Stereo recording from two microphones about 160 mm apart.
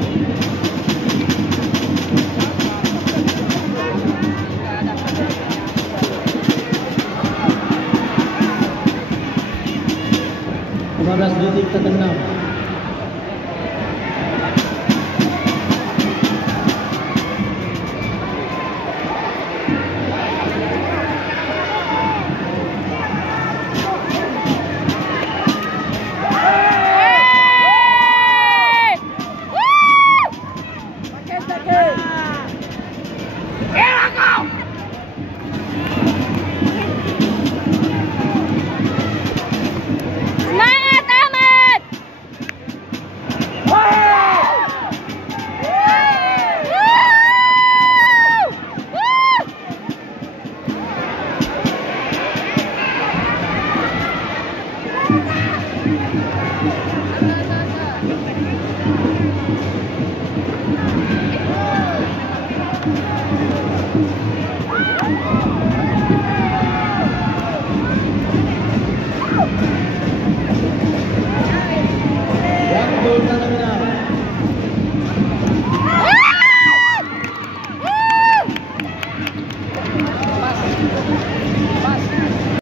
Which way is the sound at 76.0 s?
Centre (ahead or behind).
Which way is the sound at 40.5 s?
5° left (ahead or behind).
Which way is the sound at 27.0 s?
5° left (ahead or behind).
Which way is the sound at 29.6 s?
Centre (ahead or behind).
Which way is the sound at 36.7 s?
45° left (ahead or behind).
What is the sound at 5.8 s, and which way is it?
Music, 45° left (ahead or behind).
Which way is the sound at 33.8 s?
10° left (ahead or behind).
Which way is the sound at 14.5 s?
45° left (ahead or behind).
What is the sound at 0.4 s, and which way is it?
Train, 45° left (ahead or behind).